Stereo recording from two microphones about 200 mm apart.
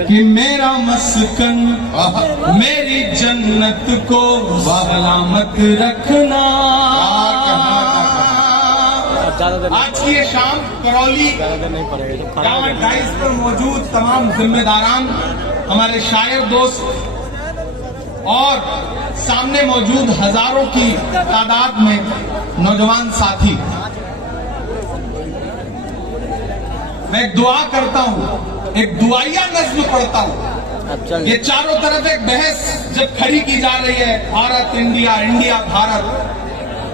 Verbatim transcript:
कि मेरा मस्कन मेरी जन्नत को सलामत रखना। आज की ये शाम करौली गाँव अट्ठाईस पर मौजूद तमाम जिम्मेदारान, हमारे शायर दोस्त और सामने मौजूद हजारों की तादाद में नौजवान साथी, मैं एक दुआ करता हूँ, एक दुआया नज़्म पढ़ता हूँ। ये चारों तरफ एक बहस जब खड़ी की जा रही है, भारत इंडिया, इंडिया भारत,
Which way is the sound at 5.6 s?
25° left (ahead or behind).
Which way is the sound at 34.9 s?
20° left (ahead or behind).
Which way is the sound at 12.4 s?
25° left (ahead or behind).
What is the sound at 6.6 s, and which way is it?
Music, 25° left (ahead or behind).